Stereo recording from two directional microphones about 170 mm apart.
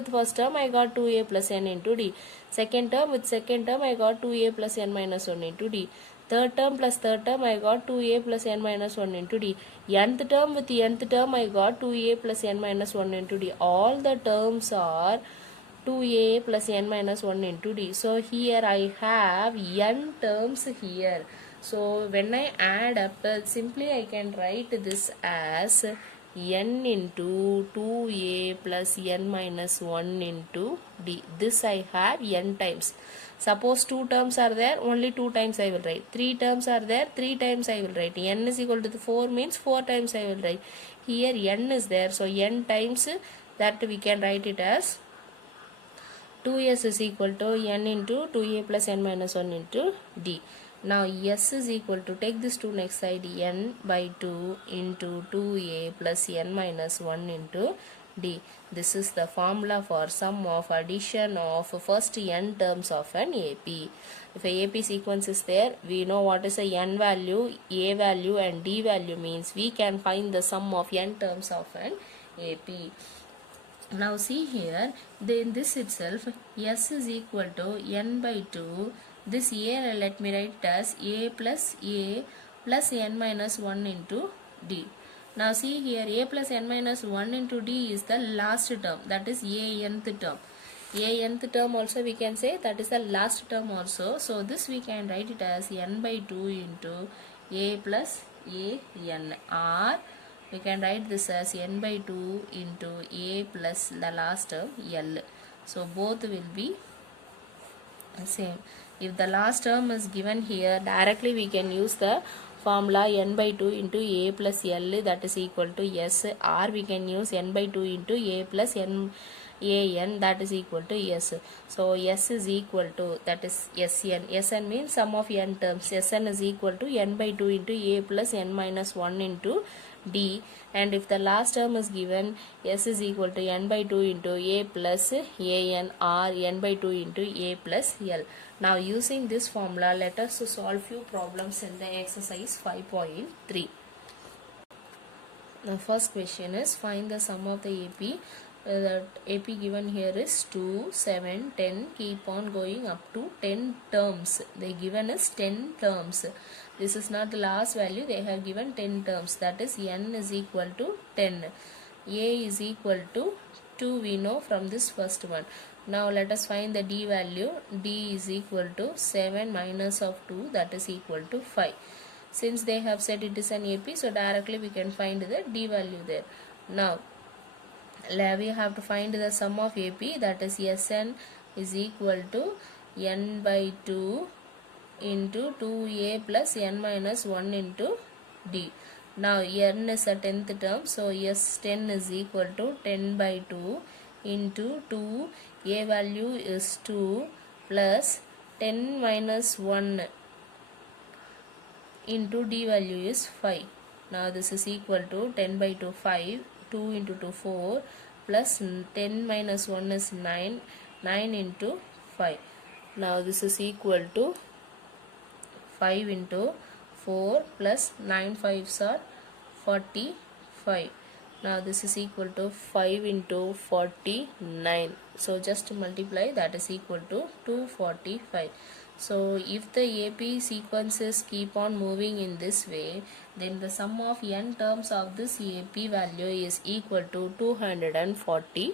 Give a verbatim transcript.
with first term I got two a plus n into d. Second term with second term I got two a plus n minus one into d. Third term plus third term I got two a plus n minus one into d. Nth term with nth term I got two a plus n minus one into d. All the terms are two a plus n minus one into d. So here I have n terms here. So when I add up, uh, simply I can write this as n into two a plus n minus one into d. This I have n times. Suppose two terms are there, only two times I will write. Three terms are there, three times I will write. N is equal to the four means four times I will write. Here n is there, so n times, that we can write it as two s is equal to n into two a plus n minus one into d. Now s is equal to, take this to next side, n by two into two a plus n minus one into d. This is the formula for sum of addition of first n terms of an A P. If a A P sequence is there, we know what is a n value, a value and d value means we can find the sum of n terms of an A P. Now see here, then this itself, s is equal to n by two. This a, let me write it as a plus a plus n minus one into d. Now see here, a plus n minus one into d is the last term, that is a nth term. A nth term also we can say, that is the last term also. So this we can write it as n by two into a plus a n, or we can write this as n by two into a plus the last term l. So both will be same. If the last term is given here, directly we can use the formula n by two into a plus l, that is equal to s, or we can use n by two into a plus n a n, that is equal to s. So s is equal to, that is sn. Sn means sum of n terms. Sn is equal to n by two into a plus n minus one into d. And if the last term is given, s is equal to n by two into a plus a n, or n by two into a plus l. Now using this formula, let us solve few problems in the exercise five point three. The first question is, find the sum of the A P. Uh, the A P given here is two, seven, ten, keep on going up to ten terms. They given is ten terms. This is not the last value, they have given ten terms, that is n is equal to ten. A is equal to two, we know from this first one. Now let us find the d value. D is equal to seven minus of two, that is equal to five. Since they have said it is an A P, so directly we can find the d value there. Now we have to find the sum of A P, that is Sn is equal to n by two into two a plus n minus one into d. Now n is a tenth term, so s ten is equal to ten by two into two, a value is two, plus ten minus one into d value is five. Now this is equal to ten by two, five, two into two, four, plus ten minus one is nine, nine into five. Now this is equal to five into four plus nine fives are forty-five. Now this is equal to five into forty-nine. So just multiply, that is equal to two hundred forty-five. So if the A P sequences keep on moving in this way, then the sum of n terms of this A P value is equal to two hundred forty-five.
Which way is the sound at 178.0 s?
60° right (ahead or behind).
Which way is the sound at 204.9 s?
55° right (ahead or behind).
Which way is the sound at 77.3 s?
90° right.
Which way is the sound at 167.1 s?
60° right (ahead or behind).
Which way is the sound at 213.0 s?
45° right (ahead or behind).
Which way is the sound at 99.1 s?
90° right.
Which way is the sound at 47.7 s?
45° right (ahead or behind).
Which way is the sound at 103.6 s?
80° right.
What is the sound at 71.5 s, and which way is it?
A woman's voice, 70° right (ahead or behind).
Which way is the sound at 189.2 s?
60° right (ahead or behind).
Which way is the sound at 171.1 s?
65° right (ahead or behind).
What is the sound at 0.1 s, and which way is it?
A woman's voice, 40° right (ahead or behind).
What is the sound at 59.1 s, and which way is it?
Speech, 50° right (ahead or behind).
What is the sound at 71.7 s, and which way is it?
Speech, 75° right (ahead or behind).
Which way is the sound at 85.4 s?
90° right.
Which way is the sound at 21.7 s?
65° right (ahead or behind).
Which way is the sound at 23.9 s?
65° right (ahead or behind).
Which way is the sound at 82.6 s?
75° right (ahead or behind).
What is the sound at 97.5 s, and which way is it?
Speech, 90° right.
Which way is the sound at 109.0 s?
75° right (ahead or behind).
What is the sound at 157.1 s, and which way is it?
A woman's voice, 65° right (ahead or behind).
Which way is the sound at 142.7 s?
50° right (ahead or behind).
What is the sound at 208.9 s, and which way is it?
Speech, 55° right (ahead or behind).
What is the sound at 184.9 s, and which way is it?
A woman's voice, 60° right (ahead or behind).